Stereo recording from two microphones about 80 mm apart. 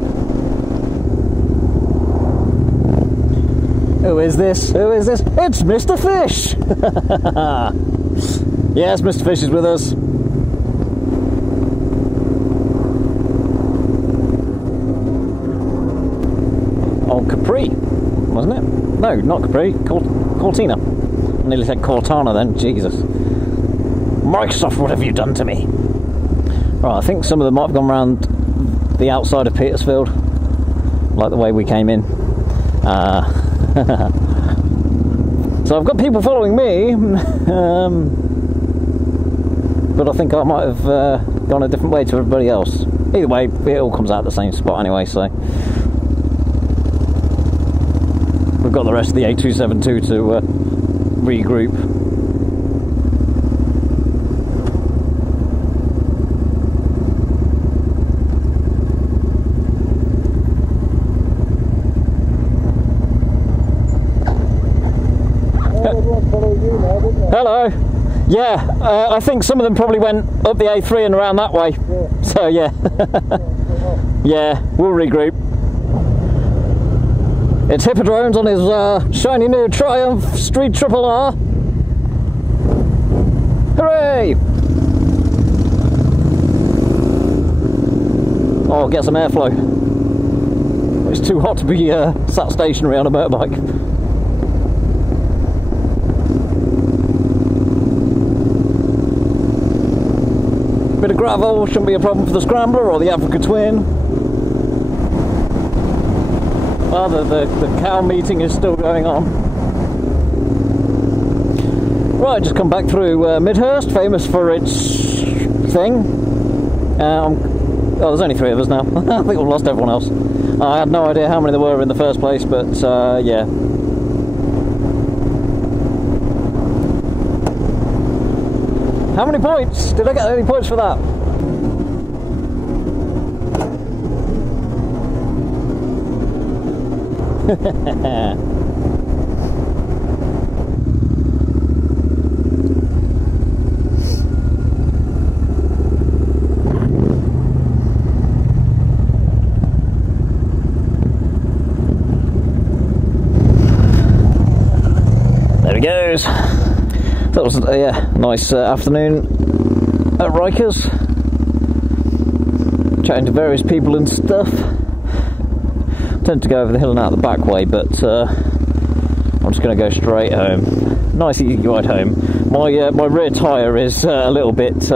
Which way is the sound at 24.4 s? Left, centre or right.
Centre.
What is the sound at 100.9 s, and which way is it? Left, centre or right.
Speech, centre.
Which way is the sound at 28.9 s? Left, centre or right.
Centre.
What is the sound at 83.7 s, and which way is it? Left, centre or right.
Vehicle, centre.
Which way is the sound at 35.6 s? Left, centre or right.
Centre.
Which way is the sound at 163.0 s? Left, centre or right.
Left.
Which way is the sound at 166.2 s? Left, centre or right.
Centre.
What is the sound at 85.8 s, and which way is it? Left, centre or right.
Vehicle, right.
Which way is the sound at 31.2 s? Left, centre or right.
Centre.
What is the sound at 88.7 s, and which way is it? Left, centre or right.
Speech, centre.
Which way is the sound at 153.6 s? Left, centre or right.
Left.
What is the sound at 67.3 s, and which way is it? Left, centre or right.
Speech, centre.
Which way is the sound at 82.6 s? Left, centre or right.
Right.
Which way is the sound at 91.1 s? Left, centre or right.
Centre.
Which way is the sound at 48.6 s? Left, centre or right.
Centre.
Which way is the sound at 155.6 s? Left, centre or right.
Left.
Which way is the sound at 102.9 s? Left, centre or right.
Centre.